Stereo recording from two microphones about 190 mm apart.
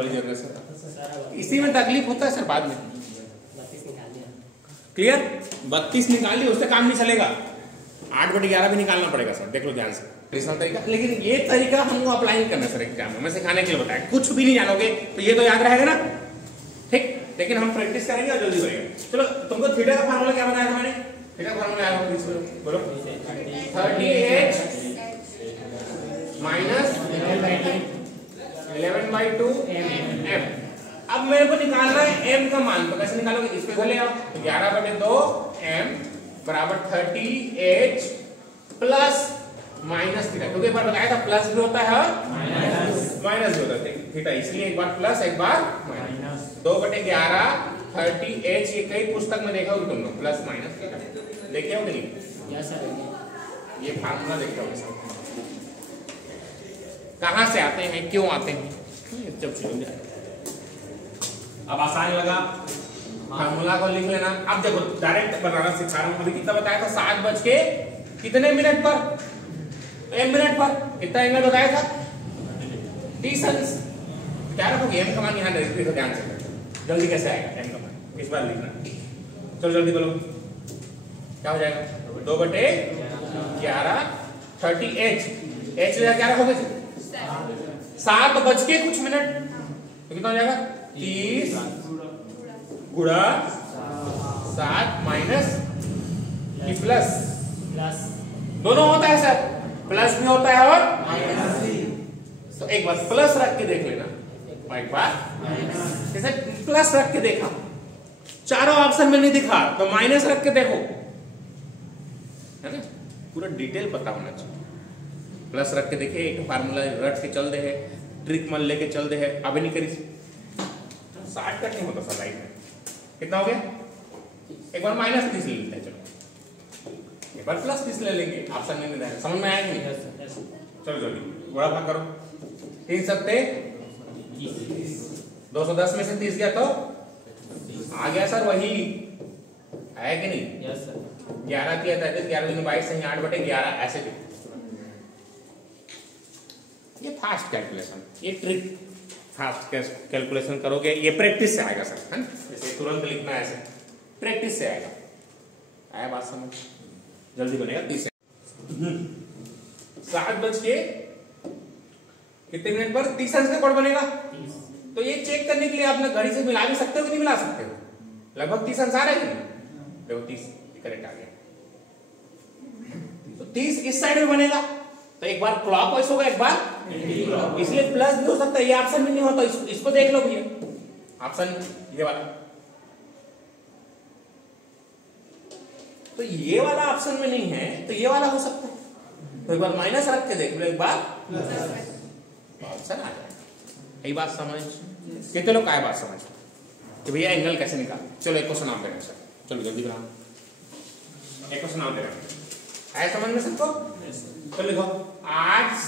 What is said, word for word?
इसी में तकलीफ होता है सर बाद में। क्लियर? बत्तीस निकाल लिया, उससे काम नहीं चलेगा, आठ बटे ग्यारह भी निकालना पड़ेगा सर। देख लो ध्यान से तरीका, लेकिन ये तरीका हमको अप्लाई करना सर एग्जाम में, मैं सिखाने के लिए बताया। कुछ भी नहीं जानोगे तो ये तो याद रहेगा ना, ठीक, लेकिन हम प्रैक्टिस करेंगे और जल्दी होएगा। चलो तुमको थीटा का फार्मूला क्या बताया था मैंने? थीटा का फार्मूला आया बोलो, thirty H minus eleven by two M. अब मेरे को निकालना है एम का मान, तो कैसे निकालोगे? इस पे चले आओ, ग्यारह बटे दो एम बराबर thirty H plus minus theta, क्योंकि एक बार बताया था प्लस भी होता है माइनस माइनस भी होता है थीटा, इसलिए एक बार प्लस एक बार माइनस। दो बटे ग्यारह थर्टी एच, ये कई पुस्तक में देखा होगी तुम लोग, प्लस माइनस थीटा देखे होगे नहीं? ये फार्मूला देखा होगा, कहां से आते हैं, क्यों आते हैं, जब समझ जाए। अब आसान लगा, फार्मूला को लिख लेना। अब देखो डायरेक्ट बनाना सिखा रहा हूं। अभी कितना बताया था? सात बज के कितने मिनट पर? एम मिनट पर। कितना एंगल बताया था? तीस अंश। क्या रखोगे? एम का मान यहाँ देखो ध्यान से, जल्दी कैसे आएगा एम का मान, इस बार लिखना। चलो जल्दी बोलो, क्या हो जाएगा? दो बटे ग्यारह थर्टी एच, एच क्या रखोगे? सात बज के कुछ मिनट, तो कितना हो जाएगा? तीस गुणा सात माइनस की प्लस प्लस दोनों होता है सर, प्लस भी होता है और माइनस भी। तो एक बार प्लस रख के देख लेना, एक बार जैसे प्लस रख के देखा, चारों ऑप्शन में नहीं दिखा तो माइनस रख के देखो, है ना? पूरा डिटेल पता होना चाहिए। प्लस रख के देखे, एक फार्मूला रट के चल दे है, ट्रिक मन लेके चल दे है, अभी नहीं करी साठ कट नहीं होता सर लाइफ में। कितना हो गया? एक बार माइनस तीस ले लेते हैं, चलो एक बार प्लस तीस ले लेंगे, ऑप्शन नहीं दे, समझ में आएगा नहीं? चलो जल्दी बड़ा भाग करो, तीन सत्ते दो सौ दस में से तीस गया तो आ गया सर वही, है कि नहीं? Yes sir. ग्यारह किया था, ग्यारह दिन बाईस सही आठ बटे ग्यारह, ऐसे भी ये फास्ट कैलकुलेशन, ये ट्रिक फास्ट कैलकुलेशन करोगे, ये प्रैक्टिस से आएगा सर, है? जैसे तुरंत लिखना है, ऐसे प्रैक्टिस से आएगा। आया बात समझ? जल्दी बनेगा। तीस सात बज के कितने मिनट पर तीस अंश का कोण बनेगा? तो ये चेक करने के लिए आपने घड़ी से मिला भी सकते हो कि नहीं मिला सकते हो? लगभग तीस अंश आ रहा है, देखो तीस करेक्ट आ गया। तो तीस इस साइड में बनेगा, तो एक बार क्लॉकवाइज होगा, एक बार इसलिए प्लस भी हो सकता है, ये ऑप्शन में नहीं होता, इस, इसको देख लो भैया, ऑप्शन ये वाला, तो ये वाला ऑप्शन में नहीं है तो ये वाला हो सकता है, तो एक बार माइनस रख के देख लो, एक बार ऑप्शन आ जाएगा। यही बात समझ? कितने लोग काय बात समझ कि भैया एंगल कैसे निकाल? चलो एक क्वेश्चन आप देना सर, चलो जल्दी बना, एक क्वेश्चन आप देना, आया समझ में सबको? तो लिखो, आज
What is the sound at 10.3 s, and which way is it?
Speech, 15° right (ahead or behind).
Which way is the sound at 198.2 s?
20° right (ahead or behind).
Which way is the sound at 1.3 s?
10° right (ahead or behind).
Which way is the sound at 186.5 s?
10° right (ahead or behind).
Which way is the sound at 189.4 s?
15° right (ahead or behind).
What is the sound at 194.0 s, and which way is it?
A man's voice, centre (ahead or behind).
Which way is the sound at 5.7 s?
30° right (ahead or behind).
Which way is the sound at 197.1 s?
5° right (ahead or behind).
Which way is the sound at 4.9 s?
10° right (ahead or behind).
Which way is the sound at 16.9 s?
5° right (ahead or behind).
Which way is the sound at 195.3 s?
25° left (ahead or behind).